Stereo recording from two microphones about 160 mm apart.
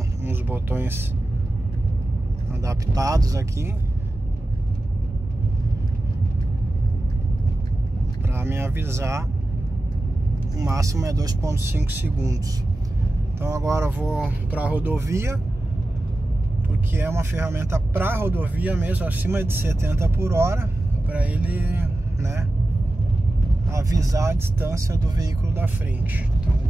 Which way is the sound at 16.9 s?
15° right (ahead or behind).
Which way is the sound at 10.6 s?
20° right (ahead or behind).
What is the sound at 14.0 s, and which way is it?
Speech, 10° right (ahead or behind).